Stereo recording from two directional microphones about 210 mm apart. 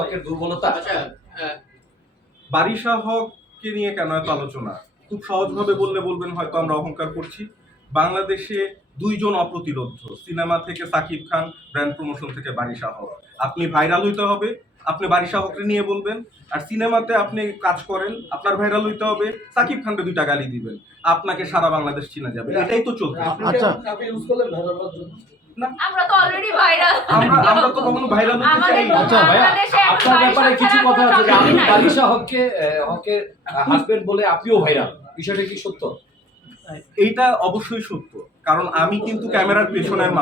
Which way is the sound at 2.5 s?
10° right (ahead or behind).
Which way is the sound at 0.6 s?
15° left (ahead or behind).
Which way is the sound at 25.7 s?
5° left (ahead or behind).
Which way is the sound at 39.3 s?
5° right (ahead or behind).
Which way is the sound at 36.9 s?
5° right (ahead or behind).